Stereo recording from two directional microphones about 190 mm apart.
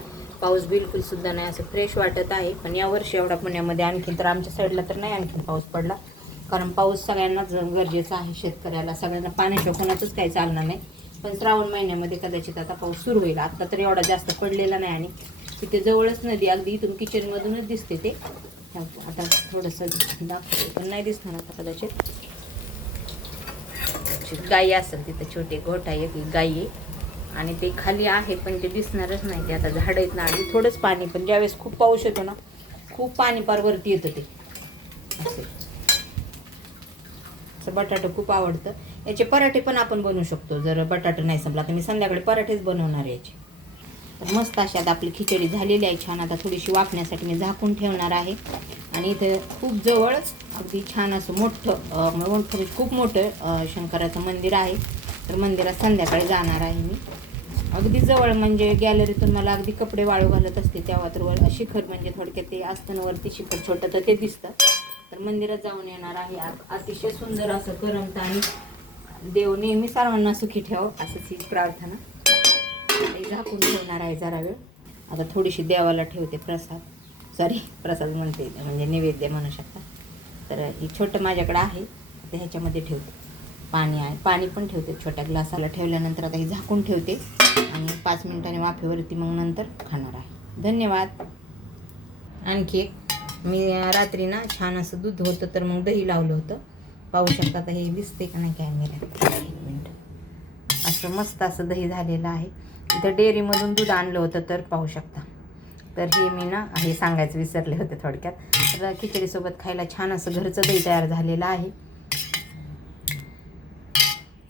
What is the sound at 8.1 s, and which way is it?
A woman's voice, 25° right (ahead or behind).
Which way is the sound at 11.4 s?
25° right (ahead or behind).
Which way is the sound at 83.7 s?
25° right (ahead or behind).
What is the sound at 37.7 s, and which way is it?
Speech, 40° right (ahead or behind).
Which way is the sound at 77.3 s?
40° right (ahead or behind).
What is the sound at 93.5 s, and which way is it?
Speech, 60° right (ahead or behind).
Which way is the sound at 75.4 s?
35° right (ahead or behind).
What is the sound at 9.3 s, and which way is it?
Cutlery, 50° right (ahead or behind).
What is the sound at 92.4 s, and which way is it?
Speech, 45° right (ahead or behind).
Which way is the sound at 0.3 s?
15° left (ahead or behind).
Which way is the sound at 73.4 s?
30° right (ahead or behind).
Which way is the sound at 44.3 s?
25° right (ahead or behind).